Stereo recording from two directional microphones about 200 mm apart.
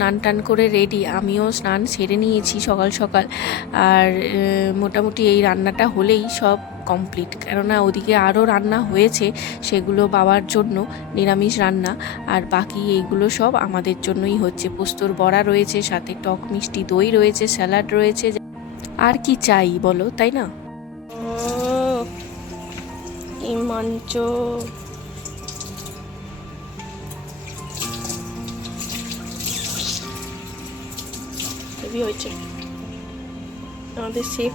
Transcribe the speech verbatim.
স্নান টান করে রেডি, আমিও স্নান সেরে নিয়েছি সকাল সকাল। আর মোটামুটি এই রান্নাটা হলেই সব কমপ্লিট, কেননা ওদিকে আরও রান্না হয়েছে, সেগুলো বাবার জন্য নিরামিষ রান্না, আর বাকি এইগুলো সব আমাদের জন্যই হচ্ছে। পোস্তর বড়া রয়েছে, সাথে টক মিষ্টি দই রয়েছে, স্যালাড রয়েছে, আর কি চাই বলো, তাই না? এই মঞ্চ হয়েছে আমাদের শেফ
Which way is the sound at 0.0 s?
55° left (ahead or behind).